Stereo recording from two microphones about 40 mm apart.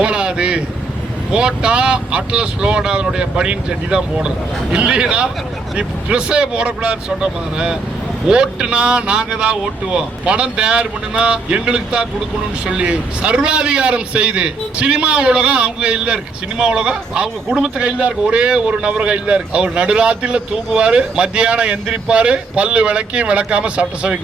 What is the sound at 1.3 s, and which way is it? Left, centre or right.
Speech, right.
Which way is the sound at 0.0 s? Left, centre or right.
Right.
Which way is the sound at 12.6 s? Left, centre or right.
Right.